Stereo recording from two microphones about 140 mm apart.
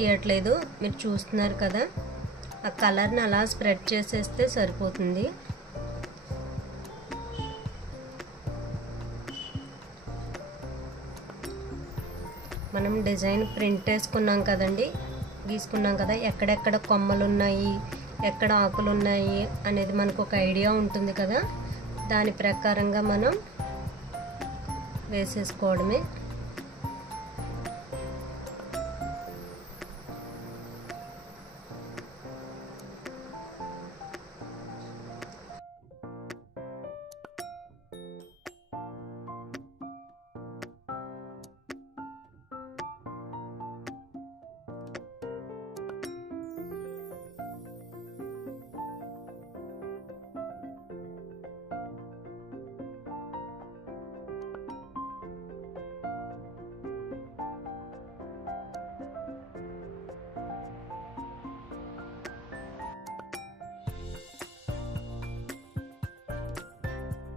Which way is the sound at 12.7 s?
90° right.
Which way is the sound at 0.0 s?
90° right.